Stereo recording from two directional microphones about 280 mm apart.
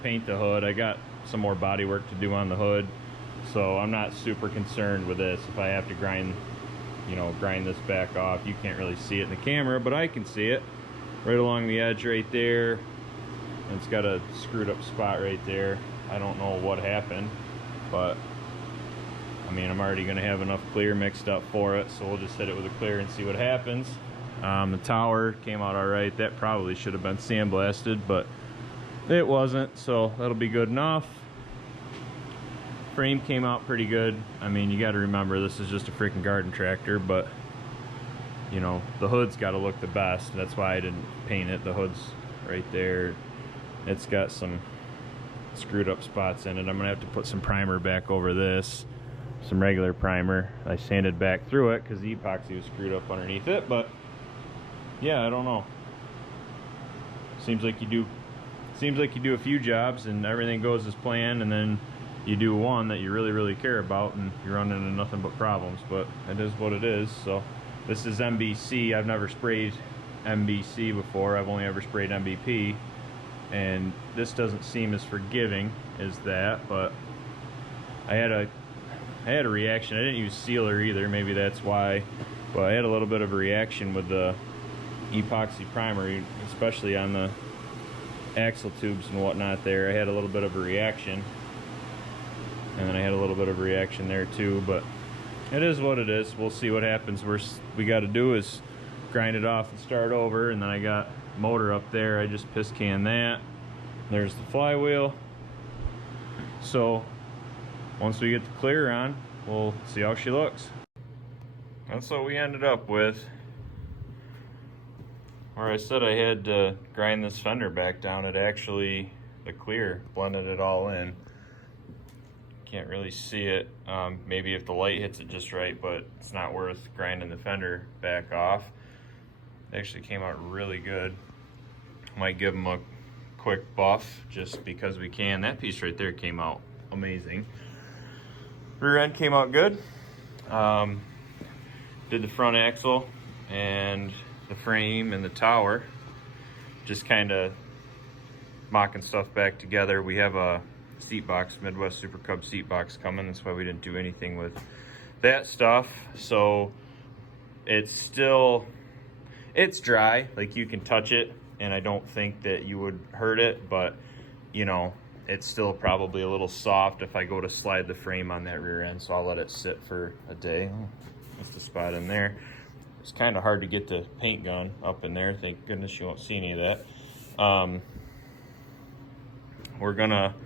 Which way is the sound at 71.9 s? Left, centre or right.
Centre.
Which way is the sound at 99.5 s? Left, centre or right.
Right.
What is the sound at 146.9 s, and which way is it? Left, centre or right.
Speech, centre.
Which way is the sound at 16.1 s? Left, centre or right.
Right.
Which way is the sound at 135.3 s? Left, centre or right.
Centre.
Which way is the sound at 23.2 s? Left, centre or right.
Centre.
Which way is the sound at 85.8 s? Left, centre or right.
Right.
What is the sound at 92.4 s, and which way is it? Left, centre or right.
Air conditioning, centre.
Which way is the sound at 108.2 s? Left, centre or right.
Centre.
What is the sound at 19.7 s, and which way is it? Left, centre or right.
Speech, centre.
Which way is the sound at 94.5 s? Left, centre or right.
Centre.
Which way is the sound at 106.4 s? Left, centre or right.
Centre.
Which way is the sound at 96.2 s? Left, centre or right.
Centre.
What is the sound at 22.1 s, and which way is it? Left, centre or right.
Speech, centre.